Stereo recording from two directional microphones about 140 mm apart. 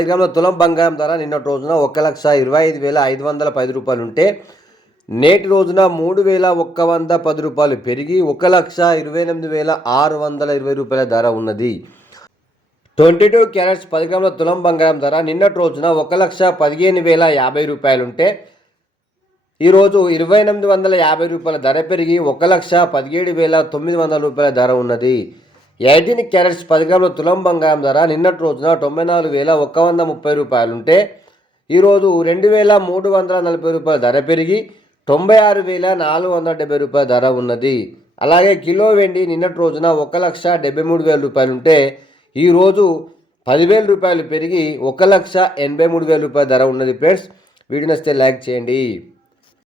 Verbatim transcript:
గ్రాముల తులం బంగారం ధర నిన్నటి రోజున ఒక లక్ష ఇరవై ఐదు వేల ఐదు వందల పది రూపాయలు ఉంటే నేటి రోజున మూడు వేల ఒక్క వంద పది రూపాయలు పెరిగి ఒక లక్ష ఇరవై ఎనిమిది వేల ఆరు వందల ఇరవై రూపాయల ధర ఉన్నది. ట్వంటీ టూ క్యారెట్స్ పది గ్రాముల తులం బంగారం ధర నిన్నటి రోజున ఒక లక్ష పదిహేను వేల యాభై రూపాయలు ఉంటే ఈరోజు ఇరవై ఎనిమిది వందల యాభై రూపాయల ధర పెరిగి ఒక లక్ష పదిహేడు వేల తొమ్మిది వందల రూపాయల ధర ఉన్నది. ఎయిటీన్ క్యారెట్స్ పది గ్రాముల తులం బంగారం ధర నిన్నటి రోజున తొంభై నాలుగు వేల ఒక్క వంద ముప్పై రూపాయలు ఉంటే ఈరోజు రెండు వేల మూడు వందల నలభై రూపాయల ధర పెరిగి తొంభై ఆరు వేల నాలుగు వందల డెబ్బై రూపాయల ధర ఉన్నది. అలాగే కిలో వెండి నిన్నటి రోజున ఒక లక్ష డెబ్బై మూడు వేల రూపాయలు ఉంటే ఈరోజు పదివేల రూపాయలు పెరిగి ఒక లక్ష ఎనభై మూడు వేల రూపాయల ధర ఉన్నది. ఫ్రెండ్స్, వీడియో నచ్చితే లైక్ చేయండి.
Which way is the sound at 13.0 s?
40° left (ahead or behind).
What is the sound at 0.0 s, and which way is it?
Speech, 30° left (ahead or behind).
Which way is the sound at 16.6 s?
35° left (ahead or behind).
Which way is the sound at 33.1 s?
35° left (ahead or behind).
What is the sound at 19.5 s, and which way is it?
A man's voice, 35° left (ahead or behind).